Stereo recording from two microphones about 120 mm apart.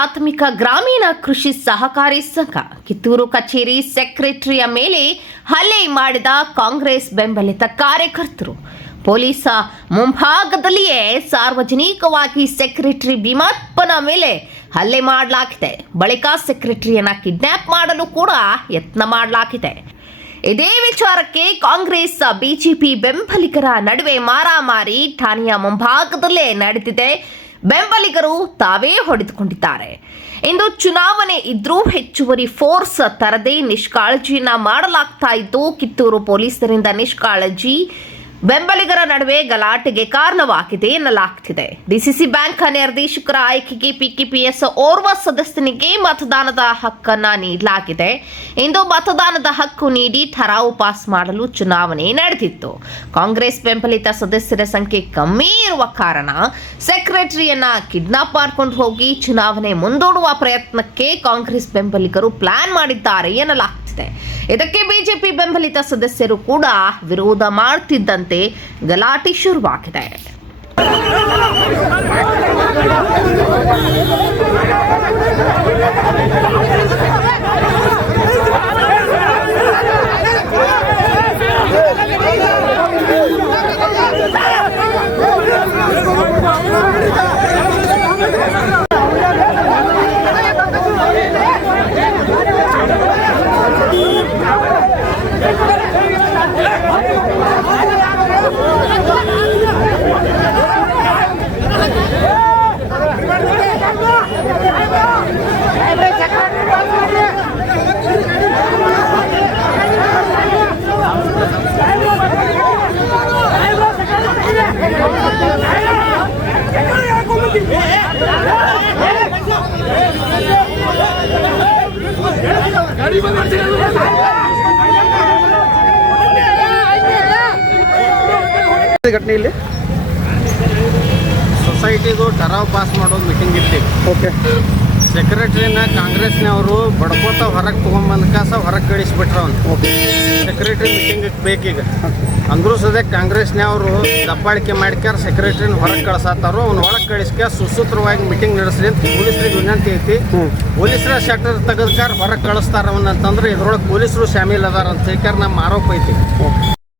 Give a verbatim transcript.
ಪ್ರಾಥಮಿಕ ಗ್ರಾಮೀಣ ಕೃಷಿ ಸಹಕಾರಿ ಸಂಘ ಕಿತ್ತೂರು ಕಚೇರಿ ಸೆಕ್ರೆಟರಿಯ ಮೇಲೆ ಹಲ್ಲೆ ಮಾಡಿದ ಕಾಂಗ್ರೆಸ್ ಬೆಂಬಲಿತ ಕಾರ್ಯಕರ್ತರು. ಪೊಲೀಸ ಮುಂಭಾಗದಲ್ಲಿಯೇ ಸಾರ್ವಜನಿಕವಾಗಿ ಸೆಕ್ರೆಟರಿ ಭೀಮಪ್ಪನ ಮೇಲೆ ಹಲ್ಲೆ ಮಾಡಲಾಗಿದೆ. ಬಳಿಕ ಸೆಕ್ರೆಟರಿಯನ್ನ ಕಿಡ್ನಾಪ್ ಮಾಡಲು ಕೂಡ ಯತ್ನ ಮಾಡಲಾಗಿದೆ. ಇದೇ ವಿಚಾರಕ್ಕೆ ಕಾಂಗ್ರೆಸ್ ಬಿಜೆಪಿ ಬೆಂಬಲಿಗರ ನಡುವೆ ಮಾರಾಮಾರಿ ಠಾಣೆಯ ಮುಂಭಾಗದಲ್ಲೇ ನಡೆದಿದೆ. ಬೆಂಬಲಿಗರು ತಾವೇ ಹೊಡೆದುಕೊಂಡಿದ್ದಾರೆ. ಇಂದು ಚುನಾವಣೆ ಇದ್ರೂ ಹೆಚ್ಚುವರಿ ಫೋರ್ಸ್ ತರದೆ ನಿಷ್ಕಾಳಜಿಯನ್ನ ಮಾಡಲಾಗ್ತಾ ಇದ್ದು ಕಿತ್ತೂರು ಪೊಲೀಸರಿಂದ ನಿಷ್ಕಾಳಜಿ ಬೆಂಬಲಿಗರ ನಡುವೆ ಗಲಾಟೆಗೆ ಕಾರಣವಾಗಿದೆ ಎನ್ನಲಾಗ್ತಿದೆ. ಡಿಸಿಸಿ ಬ್ಯಾಂಕ್ ನಿರ್ದೇಶಕರ ಆಯ್ಕೆಗೆ ಪಿಕೆಪಿಎಸ್ ಓರ್ವ ಸದಸ್ಯನಿಗೆ ಮತದಾನದ ಹಕ್ಕನ್ನ ನೀಡಲಾಗಿದೆ. ಇಂದು ಮತದಾನದ ಹಕ್ಕು ನೀಡಿ ಠರಾವು ಪಾಸ್ ಮಾಡಲು ಚುನಾವಣೆ ನಡೆದಿತ್ತು. ಕಾಂಗ್ರೆಸ್ ಬೆಂಬಲಿತ ಸದಸ್ಯರ ಸಂಖ್ಯೆ ಕಮ್ಮಿ ಇರುವ ಕಾರಣ ಸೆಕ್ರೆಟರಿಯನ್ನ ಕಿಡ್ನಾಪ್ ಮಾಡಿಕೊಂಡು ಹೋಗಿ ಚುನಾವಣೆ ಮುಂದೂಡುವ ಪ್ರಯತ್ನಕ್ಕೆ ಕಾಂಗ್ರೆಸ್ ಬೆಂಬಲಿಗರು ಪ್ಲಾನ್ ಮಾಡಿದ್ದಾರೆ ಎನ್ನಲಾಗ್ತಿದೆ. ಇದಕ್ಕೆ ಬಿಜೆಪಿ ಬೆಂಬಲಿತ ಸದಸ್ಯರು ಕೂಡ ವಿರೋಧ ಮಾಡುತ್ತಿದ್ದಂತೆ ಗಲಾಟೆ ಶುರುವಾಗಿದೆ. ಘಟನೆ ಇಲ್ಲಿ ಸೊಸೈಟಿದು ಠರಾವ್ ಪಾಸ್ ಮಾಡೋದು ಮೀಟಿಂಗ್ ಇತ್ತು. ಓಕೆ, ಸೆಕ್ರೆಟರಿನ ಕಾಂಗ್ರೆಸ್ನವರು ಬಡ್ಕೋತ ಹೊರಗೆ ತೊಗೊಂಬಂದ ಕಾಸ ಹೊರಗೆ ಕಳಿಸ್ಬಿಟ್ರ ಅವ್ನು. ಓಕೆ, ಸೆಕ್ರೆಟರಿ ಮೀಟಿಂಗಿಗೆ ಬೇಕೀಗ ಅಂದರೂ ಸದ್ಯ ಕಾಂಗ್ರೆಸ್ನವರು ದಬ್ಬಾಳಿಕೆ ಮಾಡ್ಕ್ಯಾರ ಸೆಕ್ರೆಟರಿನ ಹೊರಗೆ ಕಳ್ಸತ್ತಾರೋ ಅವ್ನು ಒಳಗೆ ಕಳಿಸ್ಕ ಸುಸೂತ್ರವಾಗಿ ಮೀಟಿಂಗ್ ನಡೆಸ್ರಿ ಅಂತ ಪೊಲೀಸರಿಗೆ ವಿನಂತಿ ಐತಿ. ಪೊಲೀಸರ ಶಟರ್ ತೆಗೆದ್ಕಾರ ಹೊರಗೆ ಕಳಿಸ್ತಾರ ಅವನ್ನಂತಂದ್ರೆ ಇದ್ರೊಳಗೆ ಪೊಲೀಸರು ಶಾಮೀಲ್ ಅದಾರ ಅಂತ ಹೇಳ್ಕಾರ ನಮ್ಮ ಆರೋಪ ಐತಿ.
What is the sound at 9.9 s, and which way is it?
A woman's voice, 5° right (ahead or behind).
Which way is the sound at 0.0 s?
20° right (ahead or behind).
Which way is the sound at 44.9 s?
15° right (ahead or behind).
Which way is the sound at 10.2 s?
20° right (ahead or behind).